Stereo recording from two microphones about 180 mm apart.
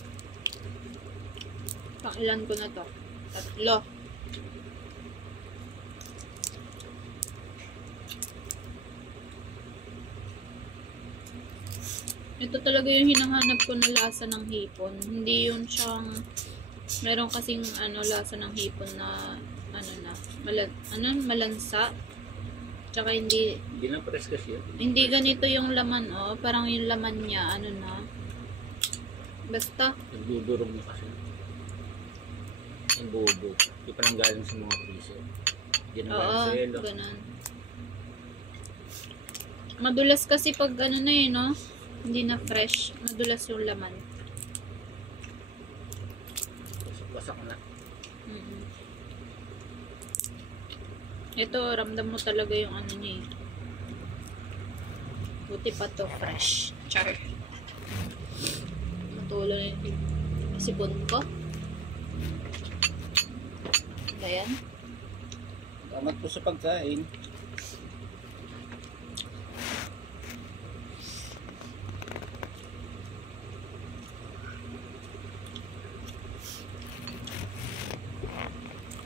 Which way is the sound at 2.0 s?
35° right (ahead or behind).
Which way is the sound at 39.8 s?
35° right (ahead or behind).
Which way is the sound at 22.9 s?
35° right (ahead or behind).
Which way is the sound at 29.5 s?
35° right (ahead or behind).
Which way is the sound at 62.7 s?
10° right (ahead or behind).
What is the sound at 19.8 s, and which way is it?
A woman's voice, 30° right (ahead or behind).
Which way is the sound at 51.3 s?
30° right (ahead or behind).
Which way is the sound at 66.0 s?
70° right (ahead or behind).